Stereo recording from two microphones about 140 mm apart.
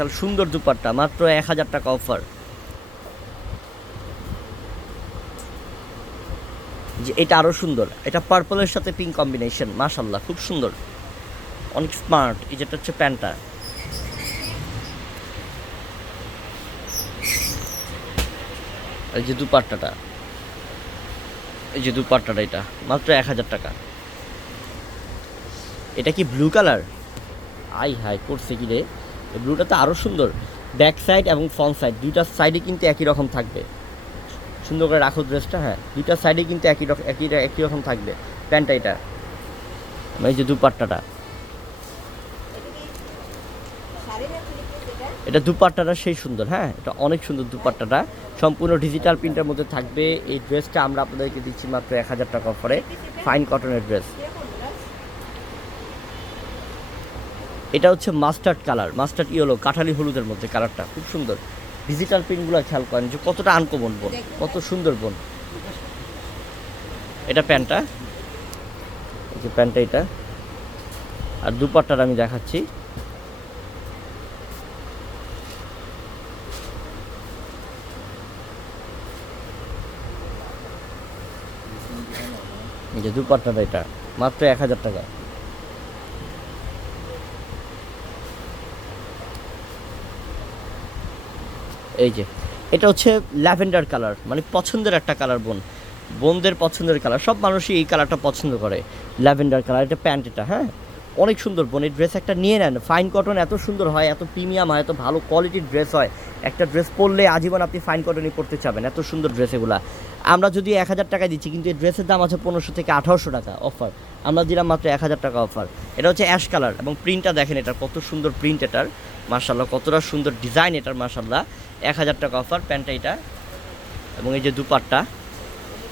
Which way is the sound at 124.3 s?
5° left (ahead or behind).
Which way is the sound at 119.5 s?
15° right (ahead or behind).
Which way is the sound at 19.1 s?
35° left (ahead or behind).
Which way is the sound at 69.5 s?
15° left (ahead or behind).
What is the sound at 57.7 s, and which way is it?
Speech, 5° right (ahead or behind).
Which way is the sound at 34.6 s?
35° left (ahead or behind).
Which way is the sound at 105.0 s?
25° left (ahead or behind).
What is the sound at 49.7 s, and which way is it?
Speech, 35° left (ahead or behind).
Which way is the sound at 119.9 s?
Centre (ahead or behind).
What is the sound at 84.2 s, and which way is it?
Speech, 10° right (ahead or behind).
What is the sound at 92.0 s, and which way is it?
Speech, 10° right (ahead or behind).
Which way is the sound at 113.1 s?
30° right (ahead or behind).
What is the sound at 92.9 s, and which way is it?
Speech, 35° right (ahead or behind).